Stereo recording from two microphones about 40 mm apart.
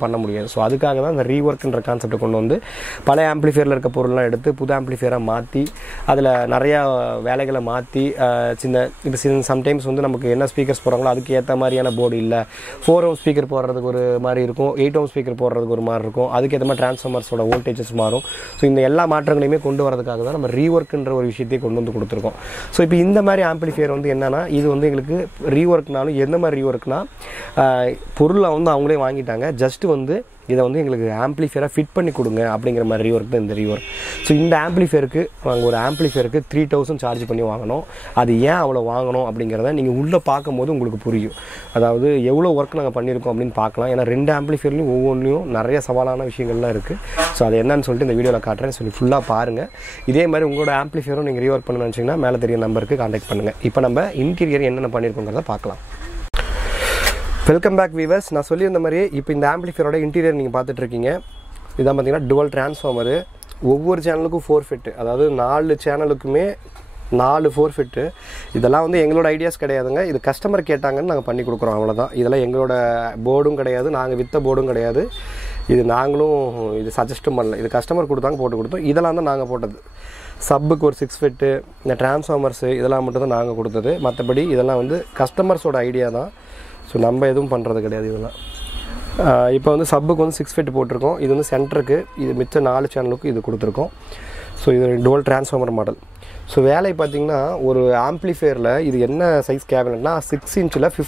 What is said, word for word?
பண்ண முடியாது. ஸோ அதுக்காக தான் இந்த ரீஒர்க்குன்ற கான்செப்டை கொண்டு வந்து பழைய ஆம்பிளிஃபையரில் இருக்க பொருள்லாம் எடுத்து புது ஆம்பிளிஃபையராக மாற்றி அதில் நிறையா வேலைகளை மாற்றி சின்ன இப்போ சின்ன சம்டைம்ஸ் வந்து நமக்கு என்ன ஸ்பீக்கர்ஸ் போடுறாங்களோ அதுக்கு ஏற்ற மாதிரியான போர்டு இல்லை, ஃபோர் ஓம் ஸ்பீக்கர் போடுறதுக்கு ஒரு மாதிரி இருக்கும், எயிட் ஓம் ஸ்பீக்கர் போடுறதுக்கு ஒரு மாதிரி இருக்கும், அதுக்கேற்ற மாதிரி டிரான்ஸ்ஃபார்மர்ஸோட வோல்டேஜஸ் மாறும். ஸோ இந்த எல்லா மாற்றங்களையுமே கொண்டு வரதுக்காக தான் நம்ம ரீஒர்க்குன்ற ஒரு விஷயத்தையும் கொண்டு வந்து கொடுத்துருக்கோம். ஸோ இப்போ இந்த மாதிரி ஆம்பிளிஃபையர் வந்து என்னென்னா இது வந்து எங்களுக்கு ரீஒர்க்னாலும் எந்த மாதிரி ரீஒர்க்னா பொருளை வந்து அவங்களே வாங்கிட்டாங்க, ஜஸ்ட்டு வந்து இதை வந்து எங்களுக்கு ஆம்பிளிஃபையராக ஃபிட் பண்ணி கொடுங்க அப்படிங்கிற மாதிரி ரீஒர்க் தான் இந்த ரீஒர்க். ஸோ இந்த ஆம்பிளிஃபையருக்கு நாங்கள் ஒரு ஆம்பிளிஃபையருக்கு த்ரீ தௌசண்ட் சார்ஜ் பண்ணி வாங்கினோம். அது ஏன் அவ்வளோ வாங்கணும் அப்படிங்கிறத நீங்கள் உள்ளே பார்க்கும்போது உங்களுக்கு புரியும். அதாவது எவ்வளோ ஒர்க் நாங்கள் பண்ணியிருக்கோம் அப்படின்னு பார்க்கலாம். ஏன்னா ரெண்டு ஆம்பிளிஃபையர்லையும் ஒவ்வொன்றையும் நிறைய சவாலான விஷயங்கள்லாம் இருக்குது. ஸோ அது என்னன்னு சொல்லிட்டு இந்த வீடியோவில் காட்டுறேன், சொல்லி ஃபுல்லாக பாருங்கள். இதே மாதிரி உங்களோட ஆம்பிளிஃபையரும் நீங்கள் ரீஒர்க் பண்ணணும்னு நினச்சிங்கன்னா மேலே தெரிய நம்பருக்கு கான்டாக்ட் பண்ணுங்கள். இப்போ நம்ம இன்டீரியர் என்னென்ன பண்ணியிருக்கோங்கிறத பார்க்கலாம். Welcome back viewers. நான் சொல்லியிருந்த மாதிரியே இப்போ இந்த ஆம்பிளிஃபையரோட இன்டீரியர் நீங்கள் பார்த்துட்ருக்கீங்க. இதான் பார்த்தீங்கன்னா டுவல் டிரான்ஸ்ஃபார்மரு, ஒவ்வொரு சேனலுக்கும் ஃபோர் ஃபிட்டு, அதாவது நாலு சேனலுக்குமே நாலு ஃபோர் ஃபிட்டு. இதெல்லாம் வந்து எங்களோட ஐடியாஸ் கிடையாதுங்க, இது கஸ்டமர் கேட்டாங்கன்னு நாங்கள் பண்ணி கொடுக்குறோம், அவ்வளோதான். இதெல்லாம் எங்களோட போர்டும் கிடையாது, நாங்கள் விற்ற போர்டும் கிடையாது, இது நாங்களும் இது சஜஸ்ட்டும் பண்ணல, இது கஸ்டமர் கொடுத்தாங்க போட்டு கொடுத்தோம். இதெல்லாம் தான் நாங்கள் போட்டது. சப்புக்கு ஒரு சிக்ஸ் ஃபிட்டு, இந்த டிரான்ஸ்ஃபார்மர்ஸு இதெல்லாம் மட்டும் தான் நாங்கள் கொடுத்தது. மற்றபடி இதெல்லாம் வந்து கஸ்டமர்ஸோட ஐடியா தான். ஸோ நம்ம எதுவும் பண்ணுறது கிடையாது இதெல்லாம். இப்போ வந்து சப்புக்கு வந்து சிக்ஸ் ஃபிட் போட்டிருக்கோம். இது வந்து சென்டருக்கு, இது மிச்ச நாலு சேனலுக்கு இது கொடுத்துருக்கோம். ஸோ இது டுவல் டிரான்ஸ்ஃபார்மர் மாடல். ஸோ வேலை பார்த்திங்கன்னா ஒரு ஆம்பிளிஃபையரில் இது என்ன சைஸ் கேபினட்னா சிக்ஸ் இன்ச்சில் ஃபிஃப்டி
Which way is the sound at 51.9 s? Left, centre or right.
Left.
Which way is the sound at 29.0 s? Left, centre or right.
Centre.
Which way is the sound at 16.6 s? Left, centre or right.
Left.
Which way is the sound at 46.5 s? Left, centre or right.
Left.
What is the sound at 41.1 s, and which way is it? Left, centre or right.
Speech, right.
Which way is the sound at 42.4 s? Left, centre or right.
Left.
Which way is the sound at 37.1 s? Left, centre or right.
Centre.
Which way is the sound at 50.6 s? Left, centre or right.
Left.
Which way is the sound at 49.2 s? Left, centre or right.
Right.